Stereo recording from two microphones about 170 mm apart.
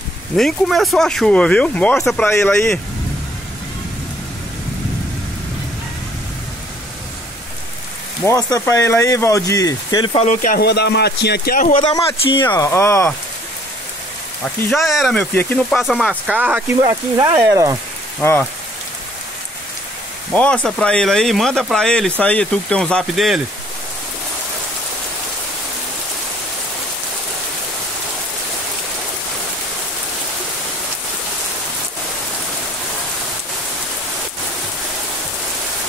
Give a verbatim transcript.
Nem começou a chuva, viu? Mostra pra ele aí. Mostra pra ele aí, Valdir. Que ele falou que a Rua da Matinha aqui é a Rua da Matinha, ó. ó. Aqui já era, meu filho. Aqui não passa mais carro. Aqui, aqui já era, ó. ó. Mostra pra ele aí. Manda pra ele isso aí. Tu que tem um zap dele.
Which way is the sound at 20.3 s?
5° left (ahead or behind).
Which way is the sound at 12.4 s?
15° left (ahead or behind).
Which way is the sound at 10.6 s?
80° left.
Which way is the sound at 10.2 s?
50° left (ahead or behind).